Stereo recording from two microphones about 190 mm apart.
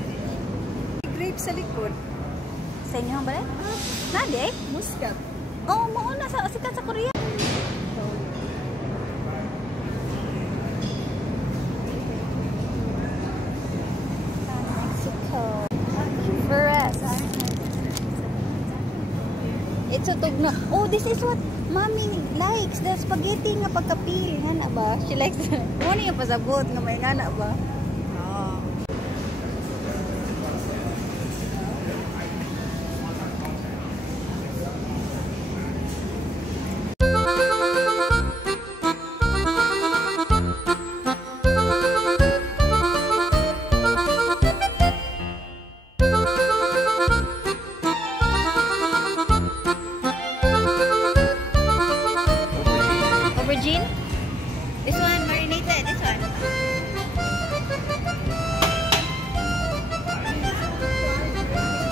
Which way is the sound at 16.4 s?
20° right (ahead or behind).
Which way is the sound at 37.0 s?
Centre (ahead or behind).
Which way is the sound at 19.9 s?
25° right (ahead or behind).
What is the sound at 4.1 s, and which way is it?
Speech, centre (ahead or behind).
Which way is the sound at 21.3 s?
15° right (ahead or behind).